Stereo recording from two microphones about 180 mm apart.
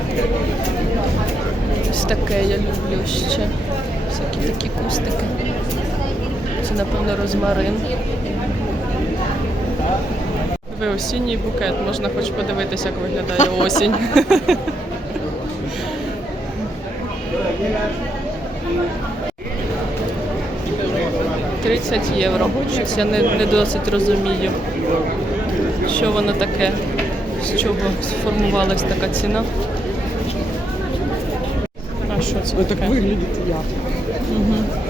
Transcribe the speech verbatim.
Ось таке я люблю ще. Всякі такі кустики. Це, напевно, розмарин. Диви, осінній букет. Можна хоч подивитися, як виглядає осінь. тридцять євро. Щось я не, не досить розумію, що воно таке, з чого сформувалась така ціна. А що це таке? Так виглядить як. Угу.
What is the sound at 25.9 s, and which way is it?
Speech, 5° left (ahead or behind).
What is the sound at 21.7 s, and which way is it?
Speech, centre (ahead or behind).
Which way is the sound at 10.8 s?
Centre (ahead or behind).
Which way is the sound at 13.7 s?
Centre (ahead or behind).